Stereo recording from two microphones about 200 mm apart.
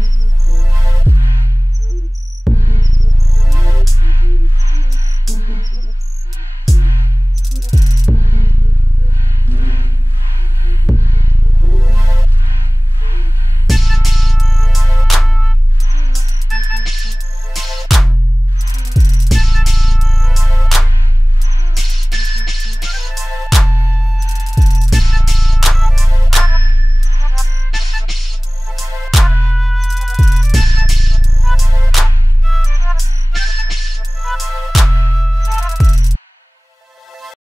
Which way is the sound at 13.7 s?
Centre (ahead or behind).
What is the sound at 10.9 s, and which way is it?
Music, centre (ahead or behind).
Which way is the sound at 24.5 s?
20° right (ahead or behind).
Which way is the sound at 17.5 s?
Centre (ahead or behind).